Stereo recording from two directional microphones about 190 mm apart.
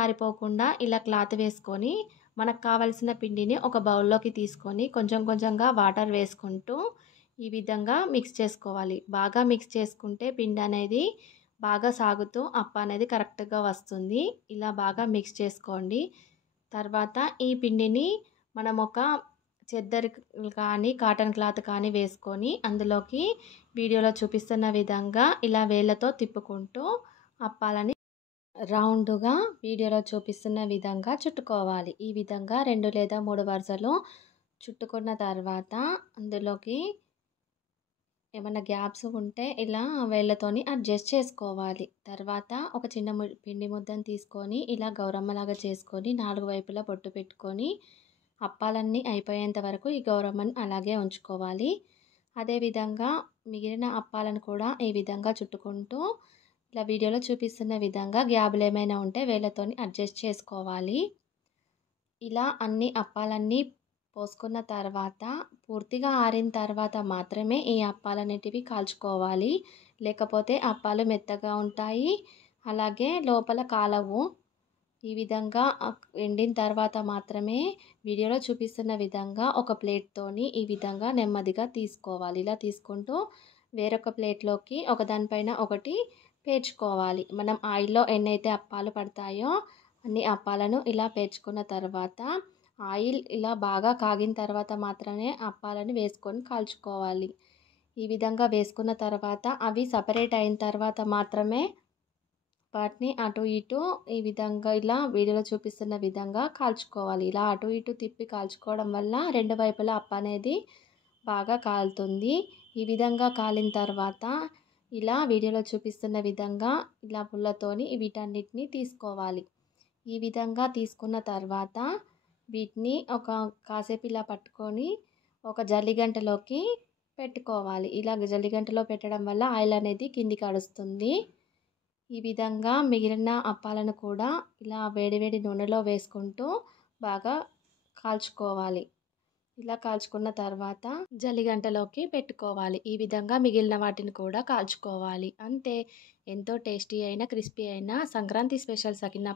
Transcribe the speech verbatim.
ఆరిపోకుండా ఇలా క్లాత్ వేసుకొని మనకు కావాల్సిన పిండిని ఒక బౌల్లోకి తీసుకొని కొంచెం కొంచెంగా వాటర్ వేసుకుంటూ ఈ విధంగా మిక్స్ చేసుకోవాలి. బాగా మిక్స్ చేసుకుంటే పిండి అనేది బాగా సాగుతూ అప్ప అనేది కరెక్ట్గా వస్తుంది. ఇలా బాగా మిక్స్ చేసుకోండి. తర్వాత ఈ పిండిని మనం ఒక చెద్దర్ కానీ కాటన్ క్లాత్ కానీ వేసుకొని అందులోకి వీడియోలో చూపిస్తున్న విధంగా ఇలా వేళ్ళతో తిప్పుకుంటూ అప్పాలని రౌండ్గా వీడియోలో చూపిస్తున్న విధంగా చుట్టుకోవాలి. ఈ విధంగా రెండు లేదా మూడు వరుసలు చుట్టుకున్న తర్వాత అందులోకి ఏమైనా గ్యాప్స్ ఉంటే ఇలా వేళ్ళతోని అడ్జస్ట్ చేసుకోవాలి. తర్వాత ఒక చిన్న పిండి ముద్దను తీసుకొని ఇలా గౌరమ్మలాగా చేసుకొని నాలుగు వైపులా బొట్టు పెట్టుకొని అప్పాలన్నీ అయిపోయేంత వరకు ఈ గౌరమ్మను అలాగే ఉంచుకోవాలి. అదేవిధంగా మిగిలిన అప్పాలను కూడా ఈ విధంగా చుట్టుకుంటూ ఇలా వీడియోలో చూపిస్తున్న విధంగా గ్యాప్లు ఏమైనా ఉంటే వేళ్ళతోని అడ్జస్ట్ చేసుకోవాలి. ఇలా అన్ని అప్పాలన్నీ పోసుకున్న తర్వాత పూర్తిగా ఆరిన తర్వాత మాత్రమే ఈ అప్పాలన్నిటివి కాల్చుకోవాలి. లేకపోతే అప్పాలు మెత్తగా ఉంటాయి, అలాగే లోపల కాలవు. ఈ విధంగా ఎండిన తర్వాత మాత్రమే వీడియోలో చూపిస్తున్న విధంగా ఒక ప్లేట్తోని ఈ విధంగా నెమ్మదిగా తీసుకోవాలి. ఇలా తీసుకుంటూ వేరొక ప్లేట్లోకి ఒకదానిపైన ఒకటి పేర్చుకోవాలి. మనం ఆయిల్లో ఎన్నైతే అప్పాలు పడతాయో అన్ని అప్పాలను ఇలా పేర్చుకున్న తర్వాత ఆయిల్ ఇలా బాగా కాగిన తర్వాత మాత్రమే అప్పాలను వేసుకొని కాల్చుకోవాలి. ఈ విధంగా వేసుకున్న తర్వాత అవి సపరేట్ అయిన తర్వాత మాత్రమే వాటిని అటు ఇటు ఈ విధంగా ఇలా వీడియోలో చూపిస్తున్న విధంగా కాల్చుకోవాలి. ఇలా అటు ఇటు తిప్పి కాల్చుకోవడం వల్ల రెండు వైపులా అప్ప అనేది బాగా కాలుతుంది. ఈ విధంగా కాలిన తర్వాత ఇలా వీడియోలో చూపిస్తున్న విధంగా ఇలా పుల్లతోని వీటన్నిటిని తీసుకోవాలి. ఈ విధంగా తీసుకున్న తర్వాత వీటిని ఒక కాసేపు ఇలా పట్టుకొని ఒక జల్లిగంటలోకి పెట్టుకోవాలి. ఇలా జల్లిగంటలో పెట్టడం వల్ల ఆయిల్ అనేది కిందికి అడుస్తుంది. ఈ విధంగా మిగిలిన అప్పాలను కూడా ఇలా వేడివేడి నూనెలో వేసుకుంటూ బాగా కాల్చుకోవాలి. ఇలా కాల్చుకున్న తర్వాత జల్లిగంటలోకి పెట్టుకోవాలి. ఈ విధంగా మిగిలిన వాటిని కూడా కాల్చుకోవాలి. అంతే, ఎంతో టేస్టీ అయిన క్రిస్పీ అయిన సంక్రాంతి స్పెషల్ సకిన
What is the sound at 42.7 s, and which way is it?
Speech, 35° left (ahead or behind).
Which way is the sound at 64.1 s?
30° left (ahead or behind).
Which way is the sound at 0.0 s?
40° left (ahead or behind).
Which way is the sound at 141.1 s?
45° left (ahead or behind).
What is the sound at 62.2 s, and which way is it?
Speech, 35° left (ahead or behind).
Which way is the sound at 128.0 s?
25° left (ahead or behind).